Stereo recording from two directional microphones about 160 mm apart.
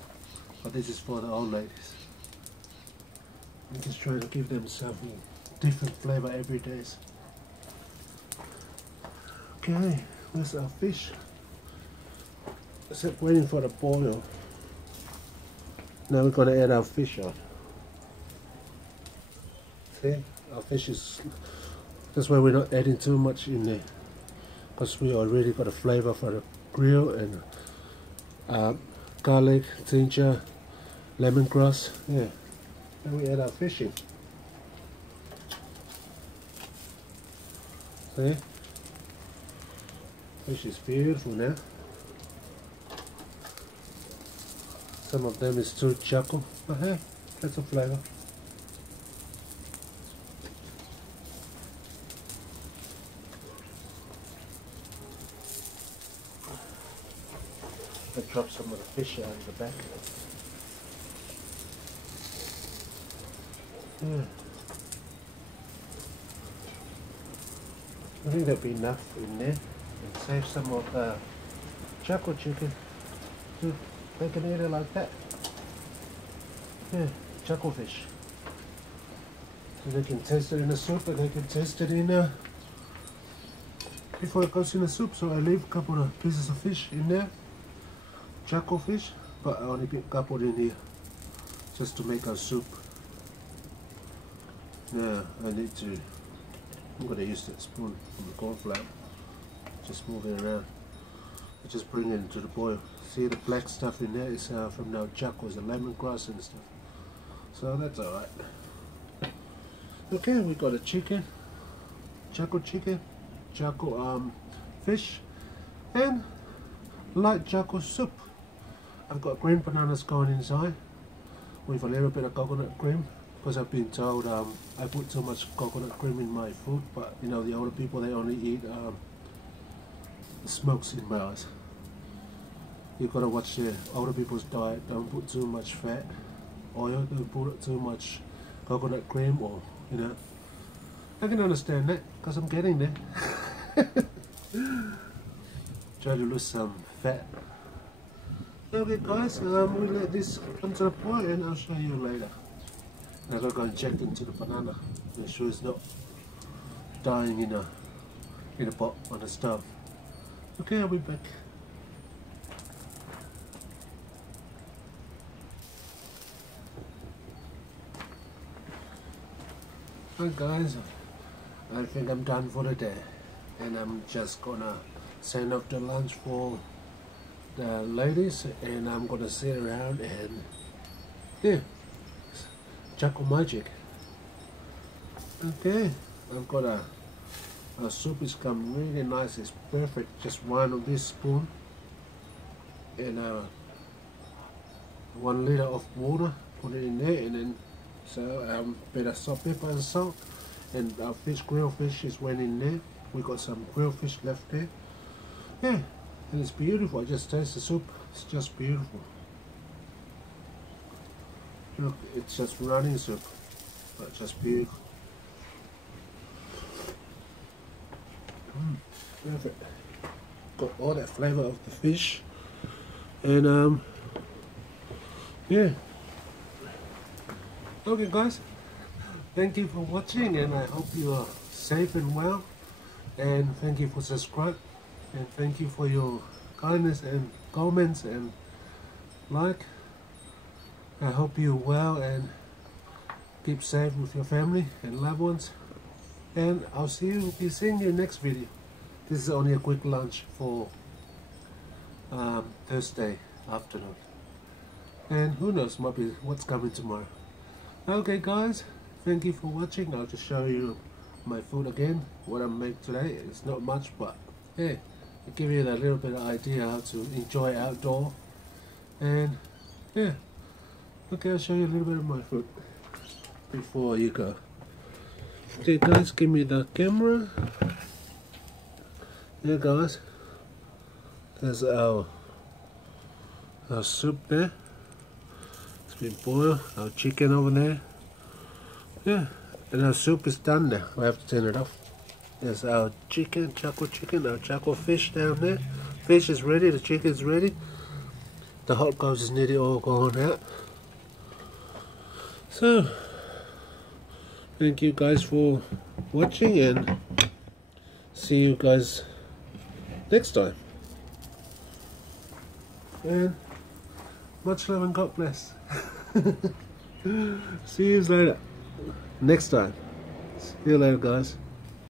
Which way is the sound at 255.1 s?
25° left (ahead or behind).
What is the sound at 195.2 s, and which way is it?
Speech, 30° left (ahead or behind).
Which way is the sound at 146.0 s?
25° left (ahead or behind).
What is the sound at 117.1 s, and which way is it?
Speech, 25° left (ahead or behind).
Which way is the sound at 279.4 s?
25° left (ahead or behind).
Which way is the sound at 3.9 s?
30° left (ahead or behind).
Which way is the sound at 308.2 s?
35° left (ahead or behind).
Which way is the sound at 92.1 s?
25° left (ahead or behind).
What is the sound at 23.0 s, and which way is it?
Speech, 30° left (ahead or behind).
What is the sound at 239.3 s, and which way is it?
Speech, 25° left (ahead or behind).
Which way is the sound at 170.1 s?
25° left (ahead or behind).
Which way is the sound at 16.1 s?
20° left (ahead or behind).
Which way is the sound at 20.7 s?
30° left (ahead or behind).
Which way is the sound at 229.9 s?
25° left (ahead or behind).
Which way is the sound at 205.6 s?
25° left (ahead or behind).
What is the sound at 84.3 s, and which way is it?
Speech, 25° left (ahead or behind).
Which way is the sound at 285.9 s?
Centre (ahead or behind).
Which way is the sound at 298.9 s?
30° left (ahead or behind).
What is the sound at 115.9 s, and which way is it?
Speech, 25° left (ahead or behind).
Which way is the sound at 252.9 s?
25° left (ahead or behind).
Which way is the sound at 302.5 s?
35° left (ahead or behind).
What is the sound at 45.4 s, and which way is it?
Speech, 30° left (ahead or behind).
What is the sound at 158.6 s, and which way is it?
A man's voice, 25° left (ahead or behind).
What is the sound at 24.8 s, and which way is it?
Speech, 30° left (ahead or behind).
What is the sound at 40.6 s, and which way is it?
Speech, 25° left (ahead or behind).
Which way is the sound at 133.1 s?
25° left (ahead or behind).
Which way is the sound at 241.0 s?
25° left (ahead or behind).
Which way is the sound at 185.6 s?
25° left (ahead or behind).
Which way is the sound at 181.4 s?
25° left (ahead or behind).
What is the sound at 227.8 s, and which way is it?
Speech, 25° left (ahead or behind).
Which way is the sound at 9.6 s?
15° left (ahead or behind).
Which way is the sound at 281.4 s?
30° left (ahead or behind).